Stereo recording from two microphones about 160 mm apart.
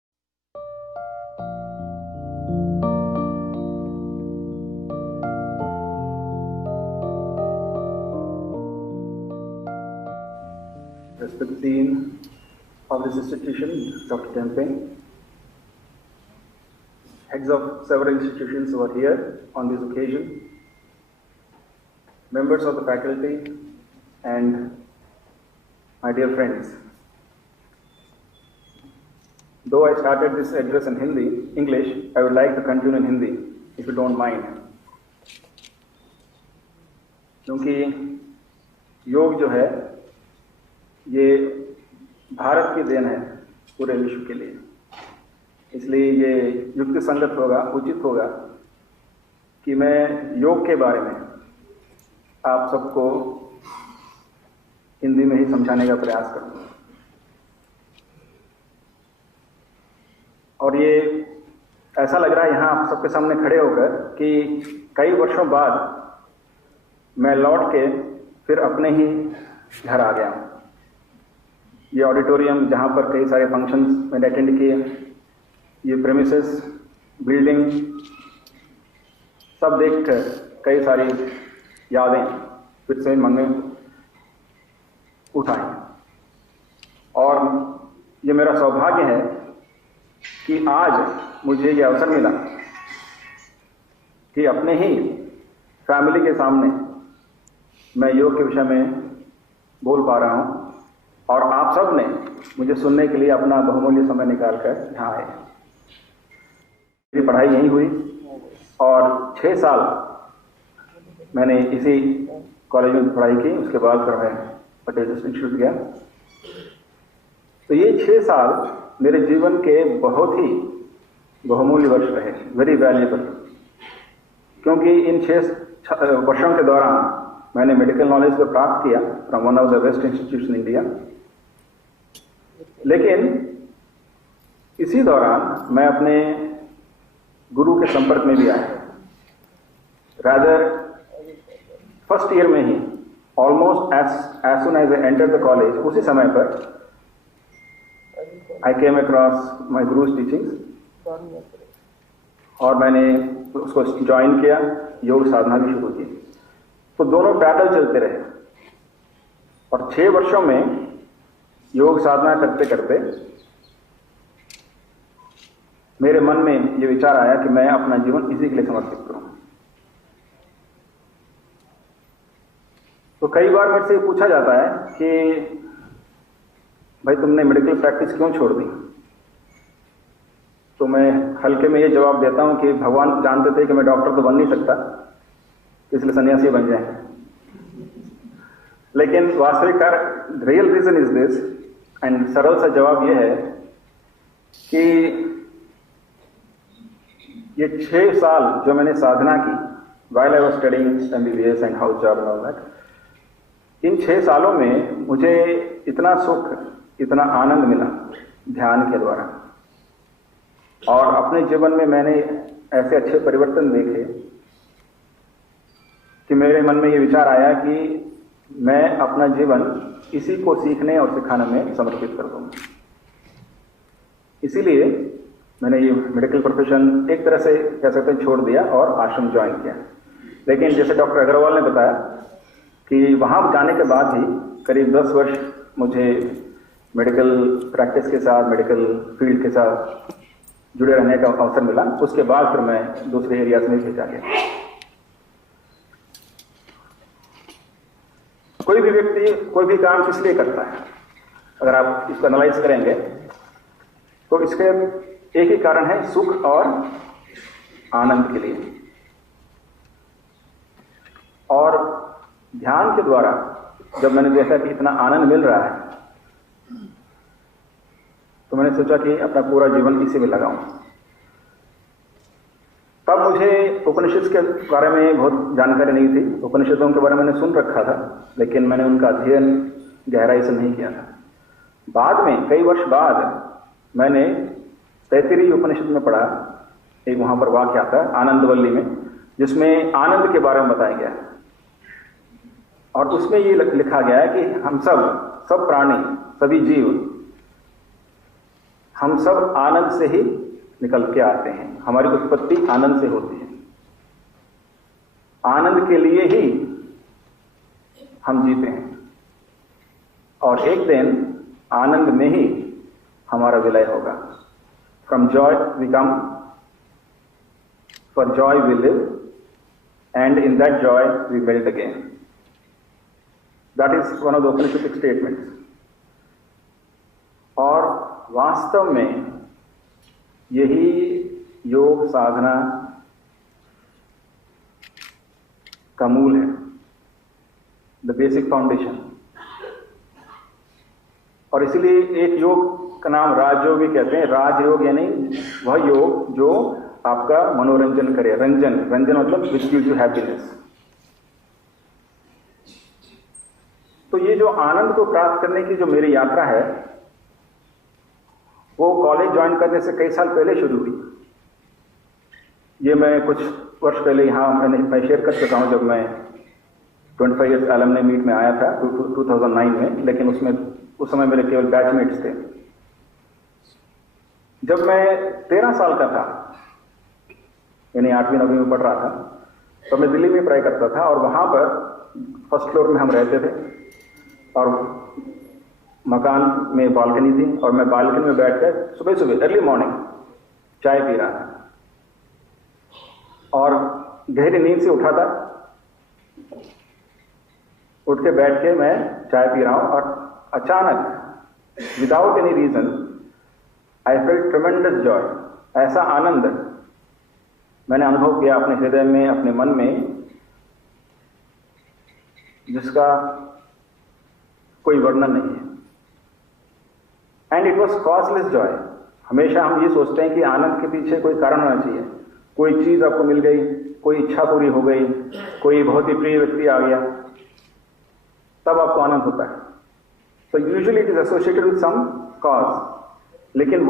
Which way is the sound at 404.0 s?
20° right (ahead or behind).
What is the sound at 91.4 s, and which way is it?
A man's voice, 20° right (ahead or behind).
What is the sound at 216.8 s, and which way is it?
A man's voice, 15° right (ahead or behind).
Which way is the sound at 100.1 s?
20° right (ahead or behind).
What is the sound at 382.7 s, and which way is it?
A man's voice, 25° right (ahead or behind).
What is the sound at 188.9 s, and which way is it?
A man's voice, 20° right (ahead or behind).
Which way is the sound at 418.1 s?
5° right (ahead or behind).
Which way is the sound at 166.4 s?
20° right (ahead or behind).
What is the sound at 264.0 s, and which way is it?
A man's voice, 20° right (ahead or behind).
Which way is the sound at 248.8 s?
20° right (ahead or behind).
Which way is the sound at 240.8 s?
20° right (ahead or behind).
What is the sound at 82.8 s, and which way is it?
A man's voice, 20° right (ahead or behind).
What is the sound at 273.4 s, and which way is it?
Mantra, 20° right (ahead or behind).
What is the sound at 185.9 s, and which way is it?
A man's voice, 20° right (ahead or behind).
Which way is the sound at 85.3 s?
35° right (ahead or behind).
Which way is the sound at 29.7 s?
25° right (ahead or behind).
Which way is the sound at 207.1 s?
20° right (ahead or behind).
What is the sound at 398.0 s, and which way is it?
A man's voice, 20° right (ahead or behind).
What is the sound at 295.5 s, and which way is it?
A man's voice, 20° right (ahead or behind).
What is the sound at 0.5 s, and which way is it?
Electric piano, 25° left (ahead or behind).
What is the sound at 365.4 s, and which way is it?
A man's voice, 20° right (ahead or behind).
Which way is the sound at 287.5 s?
20° right (ahead or behind).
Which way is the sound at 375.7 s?
Centre (ahead or behind).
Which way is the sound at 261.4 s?
20° right (ahead or behind).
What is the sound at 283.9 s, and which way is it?
A man's voice, 20° right (ahead or behind).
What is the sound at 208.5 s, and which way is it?
A man's voice, 20° right (ahead or behind).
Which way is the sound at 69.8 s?
20° right (ahead or behind).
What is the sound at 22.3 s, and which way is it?
A man's voice, 20° right (ahead or behind).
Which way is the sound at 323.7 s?
20° right (ahead or behind).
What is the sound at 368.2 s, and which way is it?
A man's voice, 25° right (ahead or behind).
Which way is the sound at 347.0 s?
15° right (ahead or behind).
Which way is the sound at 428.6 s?
20° right (ahead or behind).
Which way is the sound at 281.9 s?
25° right (ahead or behind).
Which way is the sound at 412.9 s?
20° right (ahead or behind).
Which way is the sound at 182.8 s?
20° right (ahead or behind).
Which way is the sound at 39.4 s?
20° right (ahead or behind).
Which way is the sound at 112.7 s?
20° right (ahead or behind).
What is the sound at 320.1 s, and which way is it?
A man's voice, 20° right (ahead or behind).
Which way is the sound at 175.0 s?
15° right (ahead or behind).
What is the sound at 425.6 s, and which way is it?
A man's voice, 20° right (ahead or behind).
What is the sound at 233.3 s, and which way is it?
A man's voice, 20° right (ahead or behind).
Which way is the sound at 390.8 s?
20° right (ahead or behind).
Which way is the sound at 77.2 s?
15° right (ahead or behind).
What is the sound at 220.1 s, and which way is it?
A man's voice, 10° right (ahead or behind).